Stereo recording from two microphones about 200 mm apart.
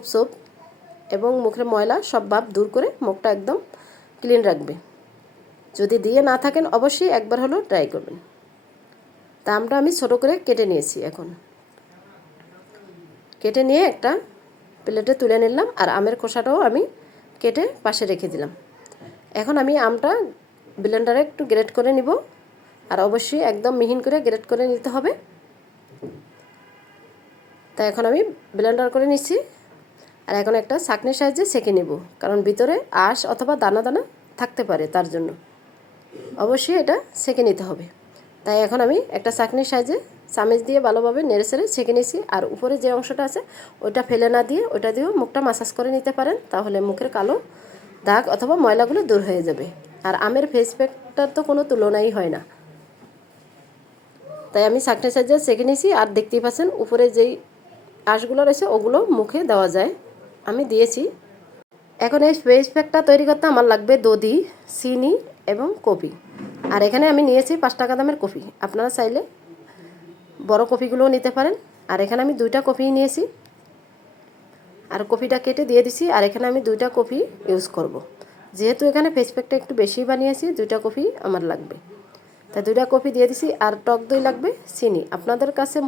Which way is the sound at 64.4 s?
10° right (ahead or behind).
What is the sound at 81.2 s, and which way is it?
A woman's voice, 10° left (ahead or behind).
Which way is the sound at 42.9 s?
10° left (ahead or behind).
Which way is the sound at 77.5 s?
15° right (ahead or behind).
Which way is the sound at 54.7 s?
15° left (ahead or behind).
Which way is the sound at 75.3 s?
10° right (ahead or behind).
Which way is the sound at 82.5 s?
15° right (ahead or behind).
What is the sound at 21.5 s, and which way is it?
A woman's voice, 15° left (ahead or behind).